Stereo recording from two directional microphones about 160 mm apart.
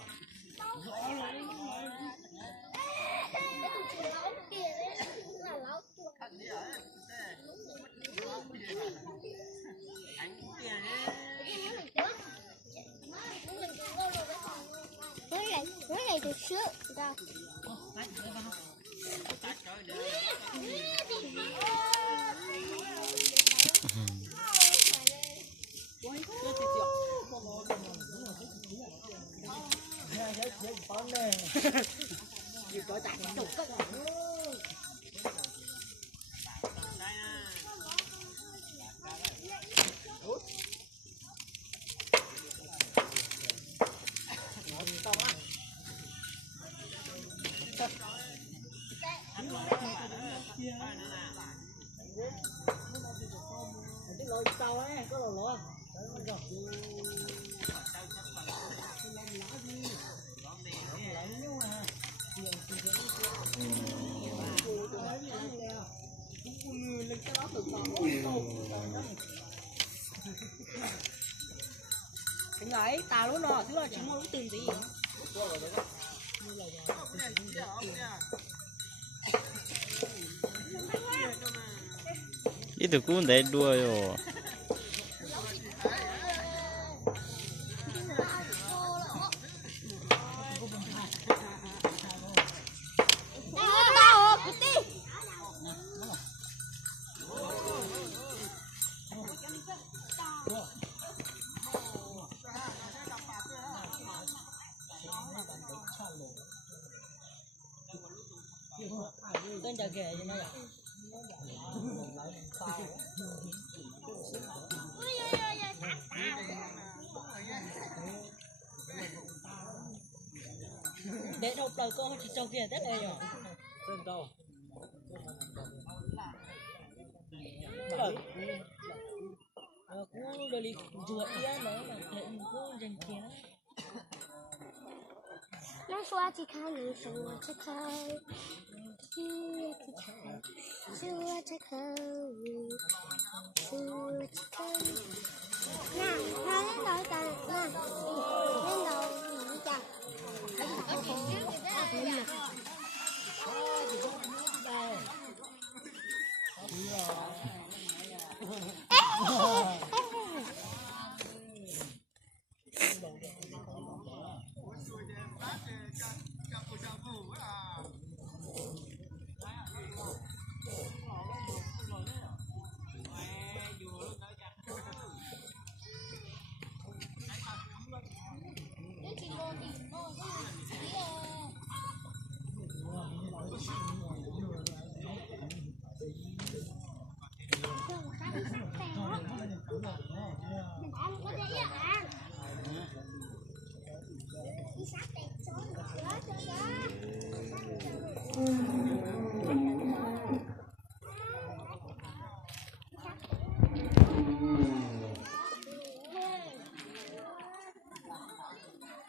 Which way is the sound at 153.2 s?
40° left (ahead or behind).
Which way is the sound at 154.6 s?
40° left (ahead or behind).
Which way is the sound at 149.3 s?
20° left (ahead or behind).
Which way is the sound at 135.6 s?
10° left (ahead or behind).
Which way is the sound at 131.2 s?
55° left (ahead or behind).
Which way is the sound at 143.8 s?
15° left (ahead or behind).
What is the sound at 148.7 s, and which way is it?
Speech, 20° left (ahead or behind).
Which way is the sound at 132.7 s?
70° left (ahead or behind).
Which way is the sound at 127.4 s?
60° left (ahead or behind).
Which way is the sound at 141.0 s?
20° left (ahead or behind).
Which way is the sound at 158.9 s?
10° right (ahead or behind).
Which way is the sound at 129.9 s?
65° left (ahead or behind).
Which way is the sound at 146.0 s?
20° left (ahead or behind).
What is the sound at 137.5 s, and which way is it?
Music, 5° left (ahead or behind).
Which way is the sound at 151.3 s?
65° left (ahead or behind).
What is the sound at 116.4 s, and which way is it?
Music, 25° left (ahead or behind).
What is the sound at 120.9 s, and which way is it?
Speech, 65° left (ahead or behind).